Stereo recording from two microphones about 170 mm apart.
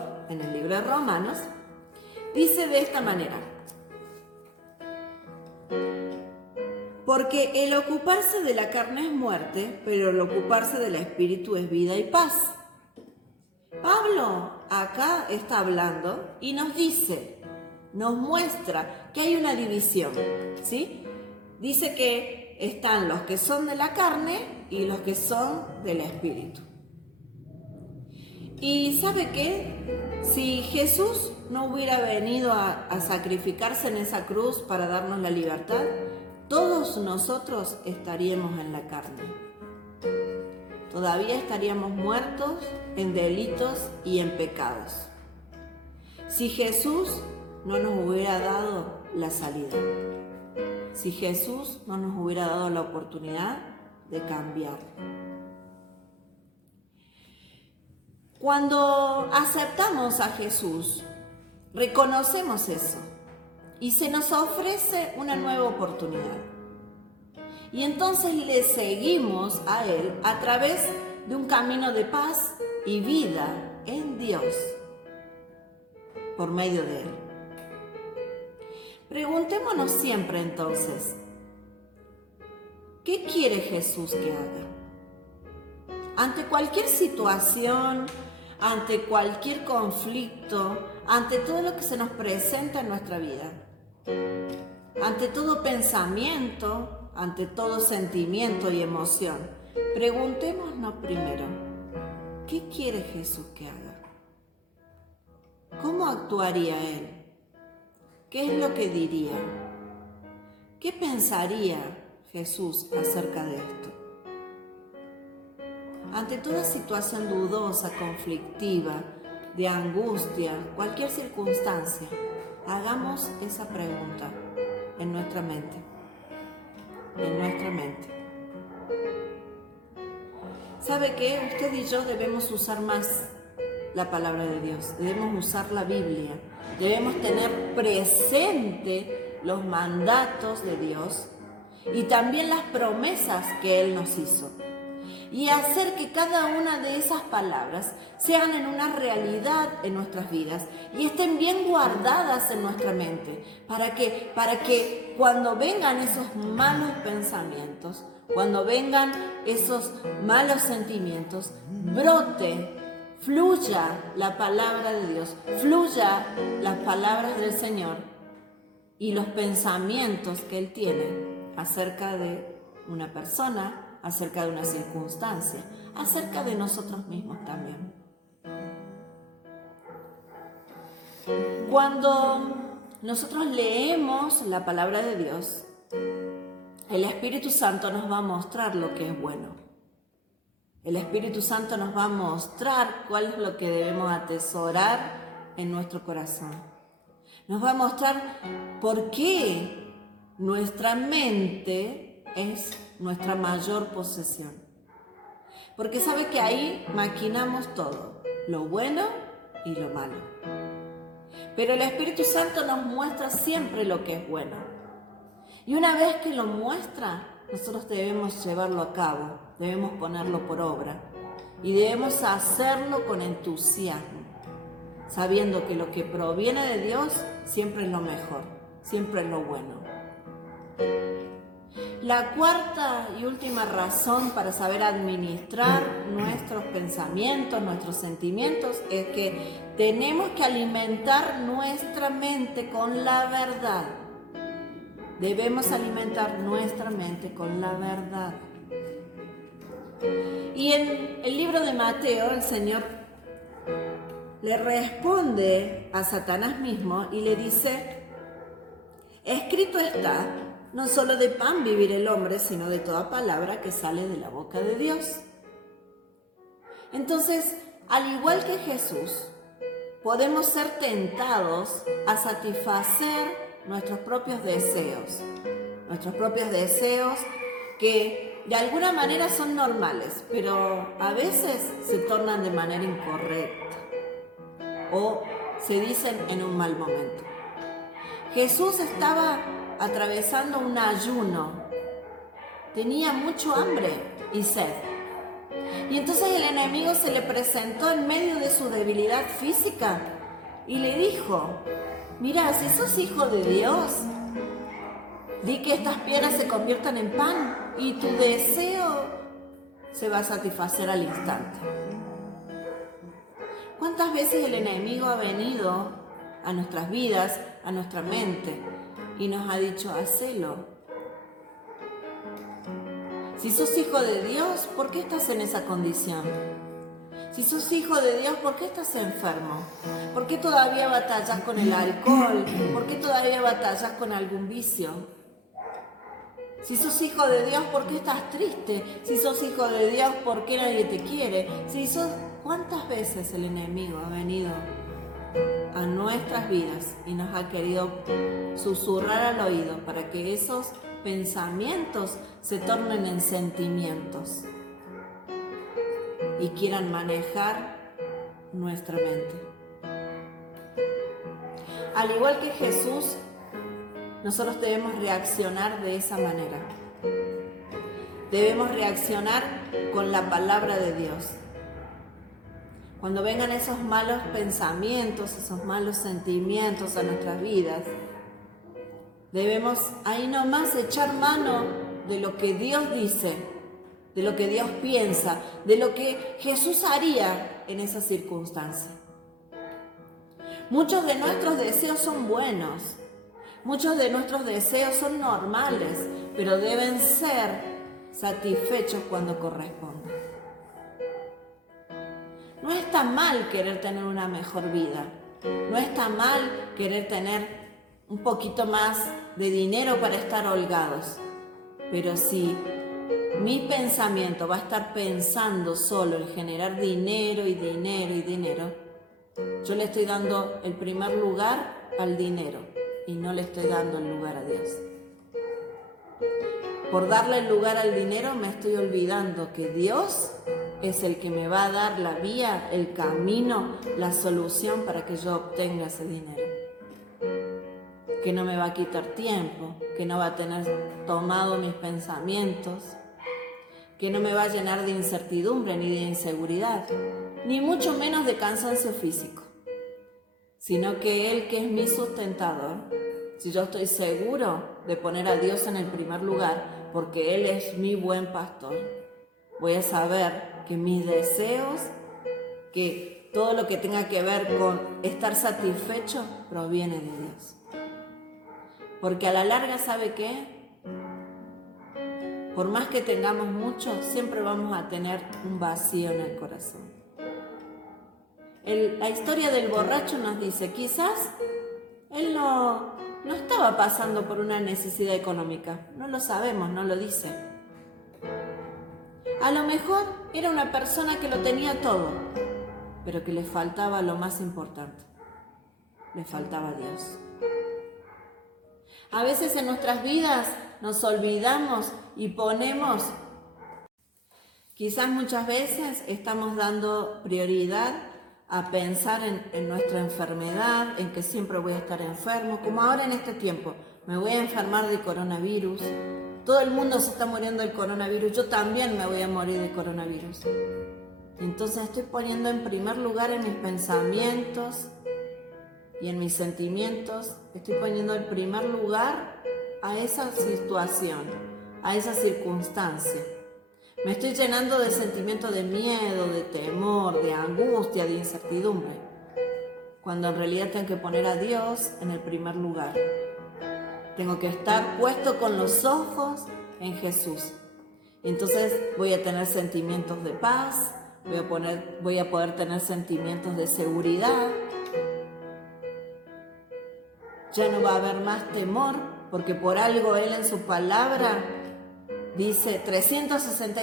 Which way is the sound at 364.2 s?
25° right (ahead or behind).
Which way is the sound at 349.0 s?
25° right (ahead or behind).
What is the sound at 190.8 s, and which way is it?
A woman's voice, 30° right (ahead or behind).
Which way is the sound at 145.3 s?
30° right (ahead or behind).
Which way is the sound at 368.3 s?
30° right (ahead or behind).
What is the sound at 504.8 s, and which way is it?
A woman's voice, 30° right (ahead or behind).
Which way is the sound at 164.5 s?
30° right (ahead or behind).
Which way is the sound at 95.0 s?
30° right (ahead or behind).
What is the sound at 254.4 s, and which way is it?
A woman's voice, 30° right (ahead or behind).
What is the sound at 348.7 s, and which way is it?
Music, 30° right (ahead or behind).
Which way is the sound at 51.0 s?
30° right (ahead or behind).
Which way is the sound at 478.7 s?
30° right (ahead or behind).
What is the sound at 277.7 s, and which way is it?
Music, 30° right (ahead or behind).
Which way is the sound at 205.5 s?
30° right (ahead or behind).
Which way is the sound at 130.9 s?
30° right (ahead or behind).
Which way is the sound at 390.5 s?
30° right (ahead or behind).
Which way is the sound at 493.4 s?
30° right (ahead or behind).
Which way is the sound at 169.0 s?
30° right (ahead or behind).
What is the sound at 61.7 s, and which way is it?
A woman's voice, 30° right (ahead or behind).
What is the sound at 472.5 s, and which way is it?
A woman's voice, 30° right (ahead or behind).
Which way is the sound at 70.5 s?
30° right (ahead or behind).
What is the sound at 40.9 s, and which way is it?
A woman's voice, 30° right (ahead or behind).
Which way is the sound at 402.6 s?
30° right (ahead or behind).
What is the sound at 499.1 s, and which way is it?
A woman's voice, 30° right (ahead or behind).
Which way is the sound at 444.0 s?
30° right (ahead or behind).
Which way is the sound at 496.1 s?
30° right (ahead or behind).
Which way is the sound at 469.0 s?
30° right (ahead or behind).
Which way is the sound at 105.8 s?
30° right (ahead or behind).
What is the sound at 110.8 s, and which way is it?
A woman's voice, 35° right (ahead or behind).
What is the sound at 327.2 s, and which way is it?
A woman's voice, 25° right (ahead or behind).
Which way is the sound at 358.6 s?
30° right (ahead or behind).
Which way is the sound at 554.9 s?
50° left (ahead or behind).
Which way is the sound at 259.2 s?
30° right (ahead or behind).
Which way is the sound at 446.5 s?
30° right (ahead or behind).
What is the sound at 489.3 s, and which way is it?
A woman's voice, 30° right (ahead or behind).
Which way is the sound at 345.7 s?
30° right (ahead or behind).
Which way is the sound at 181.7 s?
30° right (ahead or behind).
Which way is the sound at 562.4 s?
25° right (ahead or behind).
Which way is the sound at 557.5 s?
30° right (ahead or behind).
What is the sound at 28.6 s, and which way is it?
A woman's voice, 30° right (ahead or behind).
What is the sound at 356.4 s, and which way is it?
A woman's voice, 30° right (ahead or behind).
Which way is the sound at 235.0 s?
30° right (ahead or behind).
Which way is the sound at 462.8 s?
30° right (ahead or behind).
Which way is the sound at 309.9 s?
25° right (ahead or behind).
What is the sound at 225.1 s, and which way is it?
A woman's voice, 30° right (ahead or behind).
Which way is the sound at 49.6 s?
35° left (ahead or behind).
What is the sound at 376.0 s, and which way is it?
A woman's voice, 25° right (ahead or behind).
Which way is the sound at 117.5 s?
30° right (ahead or behind).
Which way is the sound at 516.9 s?
25° right (ahead or behind).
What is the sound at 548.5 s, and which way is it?
Music, 25° right (ahead or behind).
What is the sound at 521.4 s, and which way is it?
A woman's voice, 25° right (ahead or behind).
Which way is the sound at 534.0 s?
25° right (ahead or behind).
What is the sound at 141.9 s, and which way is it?
A woman's voice, 30° right (ahead or behind).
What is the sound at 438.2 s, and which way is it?
A woman's voice, 25° right (ahead or behind).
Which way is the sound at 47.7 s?
30° right (ahead or behind).